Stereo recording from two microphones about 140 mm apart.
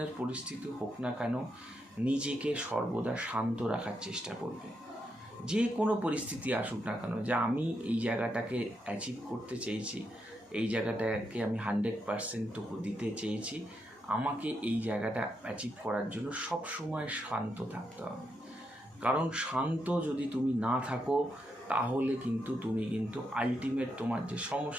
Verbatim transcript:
পরিস্থিতি হোক না কেন নিজেকে সর্বদা শান্ত রাখার চেষ্টা করবে। যে কোনো পরিস্থিতি আসুক না কেন, যে আমি এই জায়গাটাকে অ্যাচিভ করতে চেয়েছি, এই জায়গাটাকে আমি হান্ড্রেড পার্সেন্টটুকু দিতে চেয়েছি, আমাকে এই জায়গাটা অ্যাচিভ করার জন্য সব সময় শান্ত থাকতে হবে। কারণ শান্ত যদি তুমি না থাকো তাহলে কিন্তু তুমি কিন্তু আলটিমেট তোমার যে সমস্যা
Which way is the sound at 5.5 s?
10° right (ahead or behind).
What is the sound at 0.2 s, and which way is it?
Speech, 10° right (ahead or behind).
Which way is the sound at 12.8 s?
10° right (ahead or behind).